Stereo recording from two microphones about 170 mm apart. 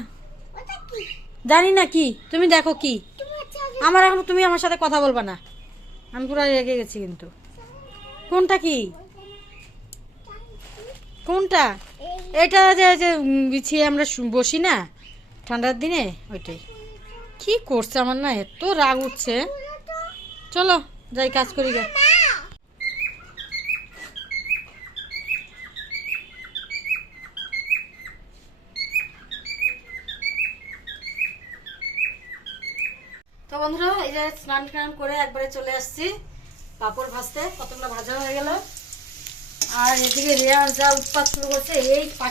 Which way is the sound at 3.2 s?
30° left (ahead or behind).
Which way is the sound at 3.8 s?
10° left (ahead or behind).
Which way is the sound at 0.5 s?
65° left (ahead or behind).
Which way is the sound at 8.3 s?
5° left (ahead or behind).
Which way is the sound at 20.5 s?
5° right (ahead or behind).